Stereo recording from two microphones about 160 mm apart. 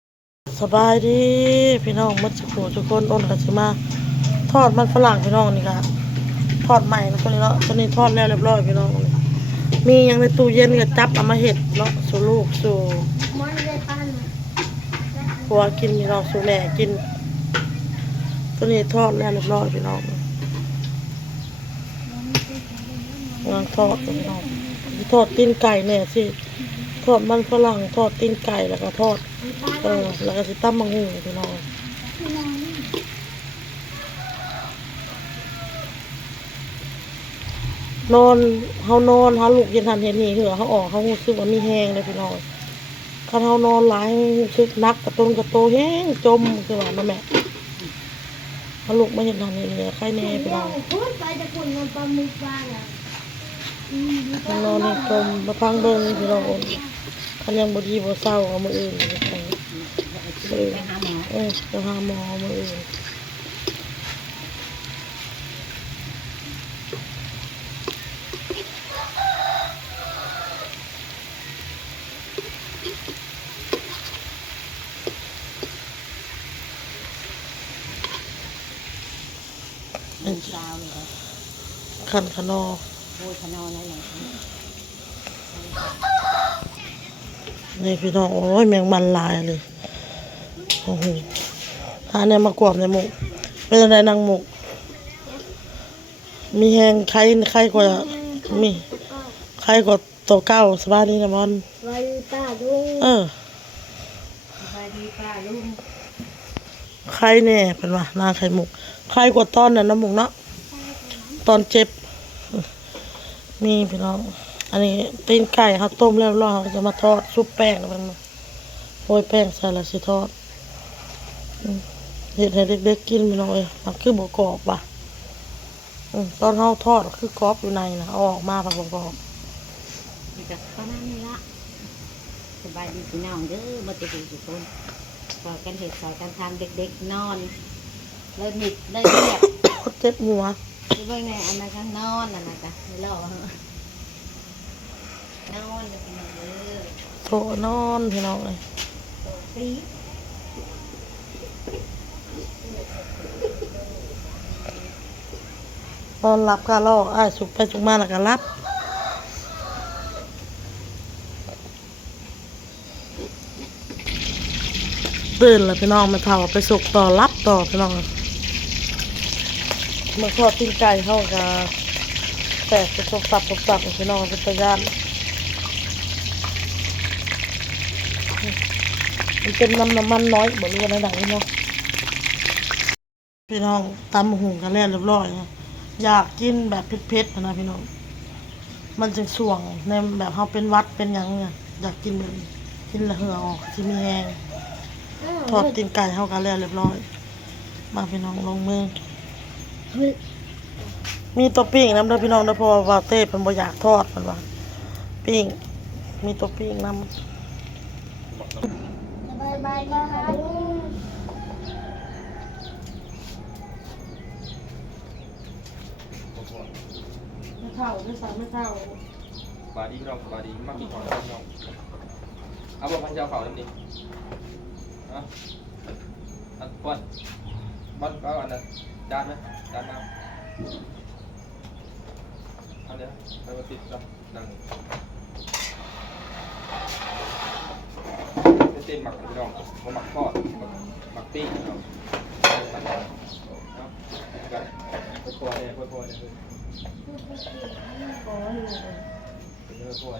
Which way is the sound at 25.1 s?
10° left (ahead or behind).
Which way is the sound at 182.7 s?
10° right (ahead or behind).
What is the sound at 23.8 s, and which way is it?
Speech, 35° left (ahead or behind).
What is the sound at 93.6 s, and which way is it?
Speech, 25° right (ahead or behind).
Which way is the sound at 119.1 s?
30° right (ahead or behind).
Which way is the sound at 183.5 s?
15° left (ahead or behind).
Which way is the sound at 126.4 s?
15° right (ahead or behind).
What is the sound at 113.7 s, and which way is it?
Speech, 20° right (ahead or behind).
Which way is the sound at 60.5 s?
Centre (ahead or behind).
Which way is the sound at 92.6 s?
15° right (ahead or behind).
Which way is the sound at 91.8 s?
20° right (ahead or behind).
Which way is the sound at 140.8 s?
35° right (ahead or behind).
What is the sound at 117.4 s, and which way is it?
Speech, centre (ahead or behind).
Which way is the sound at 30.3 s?
5° left (ahead or behind).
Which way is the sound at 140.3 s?
20° right (ahead or behind).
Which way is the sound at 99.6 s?
30° right (ahead or behind).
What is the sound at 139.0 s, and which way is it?
Speech, 15° right (ahead or behind).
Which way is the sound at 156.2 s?
20° right (ahead or behind).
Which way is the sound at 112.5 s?
35° right (ahead or behind).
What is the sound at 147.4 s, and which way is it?
Speech, 5° left (ahead or behind).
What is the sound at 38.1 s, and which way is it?
Speech, 5° left (ahead or behind).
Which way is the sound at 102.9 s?
40° right (ahead or behind).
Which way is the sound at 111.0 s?
35° right (ahead or behind).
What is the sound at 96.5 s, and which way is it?
Speech, 30° right (ahead or behind).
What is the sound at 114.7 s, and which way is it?
Speech, 5° right (ahead or behind).